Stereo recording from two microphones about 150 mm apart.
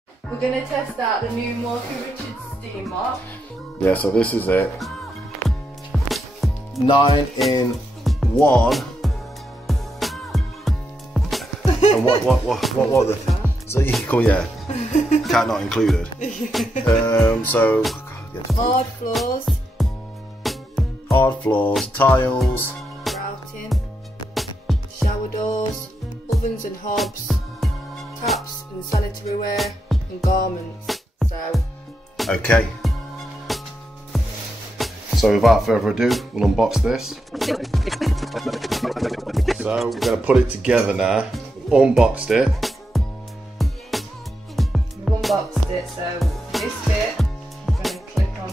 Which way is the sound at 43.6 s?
Centre (ahead or behind).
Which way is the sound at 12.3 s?
Centre (ahead or behind).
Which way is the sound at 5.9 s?
Centre (ahead or behind).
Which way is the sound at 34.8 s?
Centre (ahead or behind).